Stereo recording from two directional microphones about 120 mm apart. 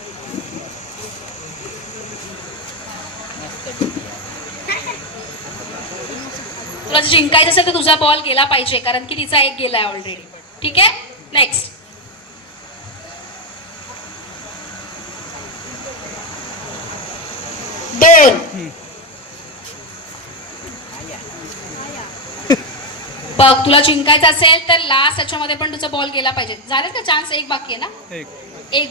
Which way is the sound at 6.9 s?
45° left (ahead or behind).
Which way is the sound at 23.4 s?
50° left (ahead or behind).